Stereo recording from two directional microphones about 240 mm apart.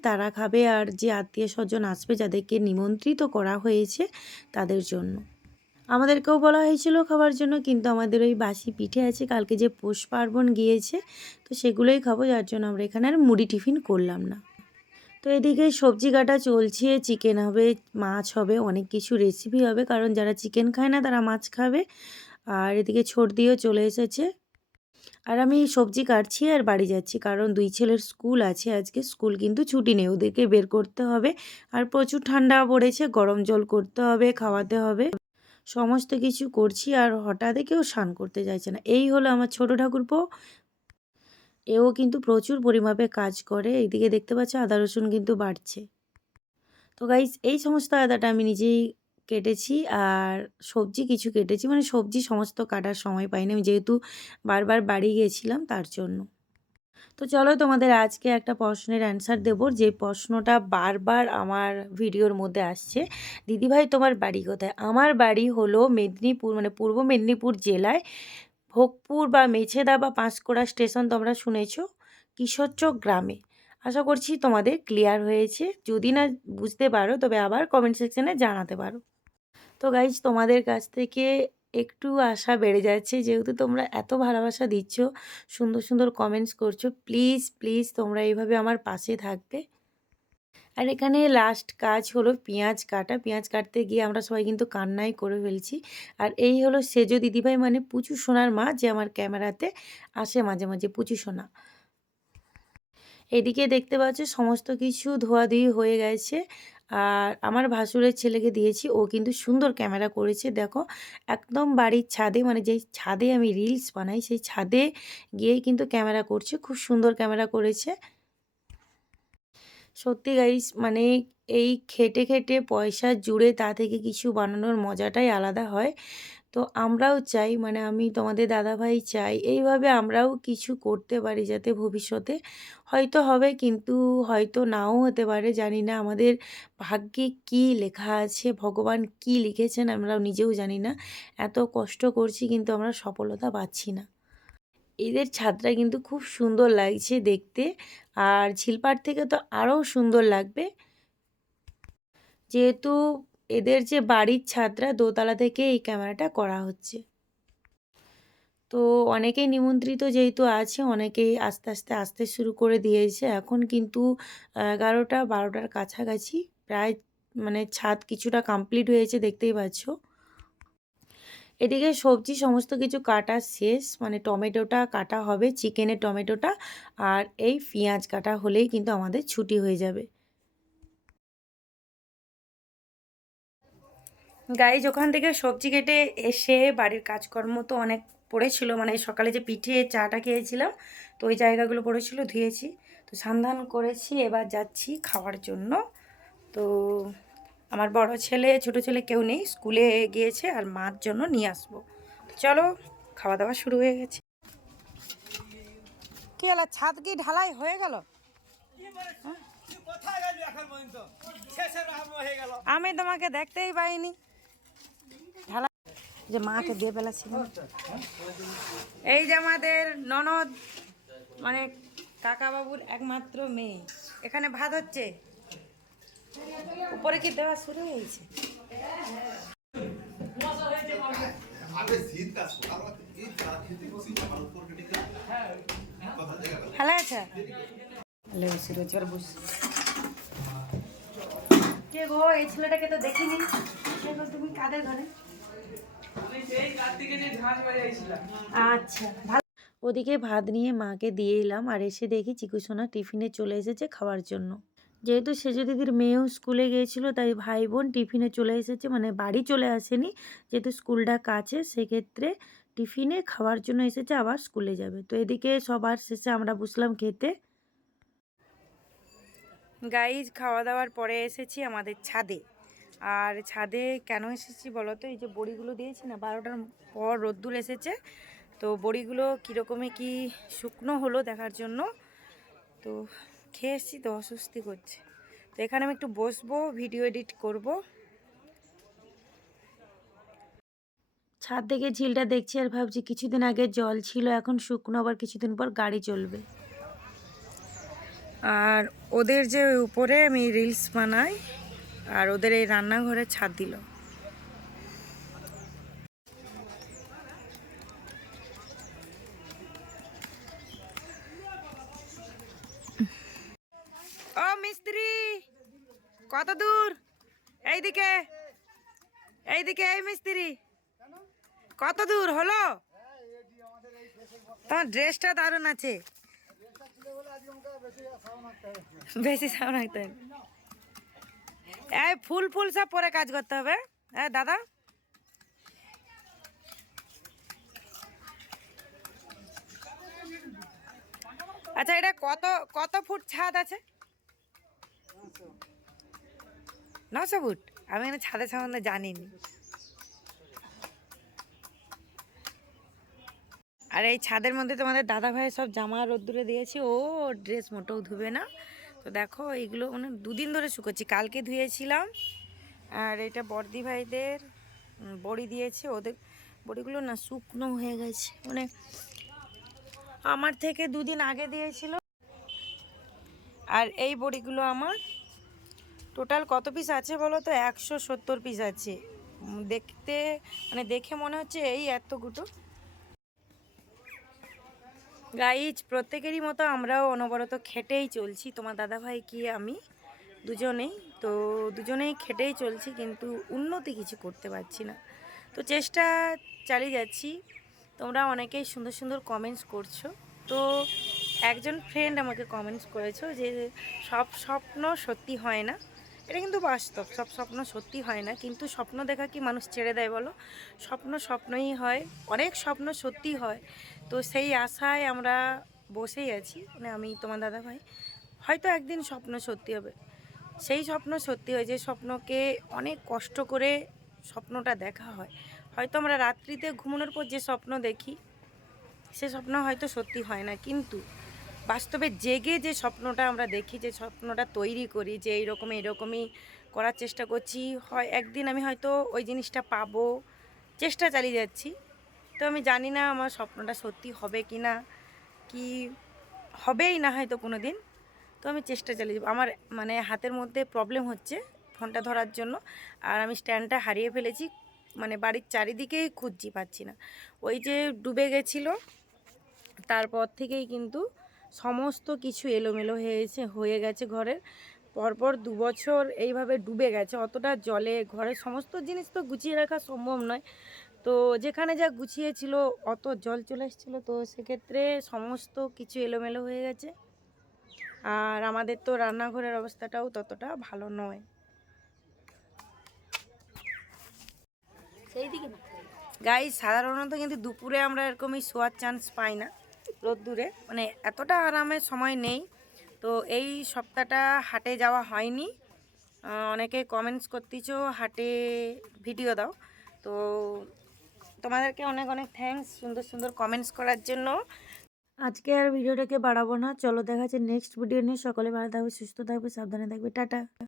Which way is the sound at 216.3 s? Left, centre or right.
Centre.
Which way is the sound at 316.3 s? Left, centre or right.
Centre.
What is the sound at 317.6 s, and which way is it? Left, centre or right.
Speech, centre.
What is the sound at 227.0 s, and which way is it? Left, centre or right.
Speech, centre.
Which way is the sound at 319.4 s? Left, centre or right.
Centre.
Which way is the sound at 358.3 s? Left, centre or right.
Centre.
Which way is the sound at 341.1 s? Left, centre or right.
Centre.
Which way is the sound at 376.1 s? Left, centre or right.
Centre.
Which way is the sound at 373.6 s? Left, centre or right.
Centre.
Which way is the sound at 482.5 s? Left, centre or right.
Centre.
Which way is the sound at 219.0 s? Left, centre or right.
Centre.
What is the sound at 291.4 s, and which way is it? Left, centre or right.
Speech, centre.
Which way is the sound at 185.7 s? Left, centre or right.
Centre.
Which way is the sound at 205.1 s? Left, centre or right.
Centre.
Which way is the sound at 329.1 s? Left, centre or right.
Centre.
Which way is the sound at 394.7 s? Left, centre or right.
Centre.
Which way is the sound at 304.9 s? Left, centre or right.
Centre.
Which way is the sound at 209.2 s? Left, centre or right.
Centre.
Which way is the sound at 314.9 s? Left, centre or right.
Left.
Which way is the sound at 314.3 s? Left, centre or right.
Centre.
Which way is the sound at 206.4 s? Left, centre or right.
Centre.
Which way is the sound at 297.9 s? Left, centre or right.
Centre.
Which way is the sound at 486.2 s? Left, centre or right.
Centre.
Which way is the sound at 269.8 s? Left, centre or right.
Centre.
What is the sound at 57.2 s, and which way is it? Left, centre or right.
Speech, centre.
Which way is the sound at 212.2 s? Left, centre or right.
Centre.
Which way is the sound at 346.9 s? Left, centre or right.
Centre.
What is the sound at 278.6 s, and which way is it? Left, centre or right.
Speech, centre.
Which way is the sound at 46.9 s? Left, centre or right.
Centre.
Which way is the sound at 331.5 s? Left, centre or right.
Centre.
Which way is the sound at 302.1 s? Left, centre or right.
Centre.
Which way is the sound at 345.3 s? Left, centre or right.
Centre.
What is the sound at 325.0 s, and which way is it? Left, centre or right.
Speech, centre.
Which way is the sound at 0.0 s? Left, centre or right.
Centre.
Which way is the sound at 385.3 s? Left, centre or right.
Centre.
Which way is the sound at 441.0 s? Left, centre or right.
Centre.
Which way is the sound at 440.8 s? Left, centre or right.
Centre.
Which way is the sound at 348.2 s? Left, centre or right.
Centre.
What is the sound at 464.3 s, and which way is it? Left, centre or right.
Speech, centre.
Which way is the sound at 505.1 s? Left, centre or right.
Centre.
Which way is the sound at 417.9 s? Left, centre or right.
Centre.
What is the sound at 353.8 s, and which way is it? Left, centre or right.
Speech, centre.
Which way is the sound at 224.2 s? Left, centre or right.
Centre.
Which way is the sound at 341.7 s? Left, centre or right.
Centre.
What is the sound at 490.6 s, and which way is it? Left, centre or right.
A woman's voice, centre.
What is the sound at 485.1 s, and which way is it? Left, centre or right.
Speech, right.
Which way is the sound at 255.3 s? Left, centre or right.
Centre.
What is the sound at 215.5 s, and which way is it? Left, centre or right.
Speech, centre.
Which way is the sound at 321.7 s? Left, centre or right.
Centre.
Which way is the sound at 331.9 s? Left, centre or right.
Centre.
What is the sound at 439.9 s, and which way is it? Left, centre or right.
Speech, centre.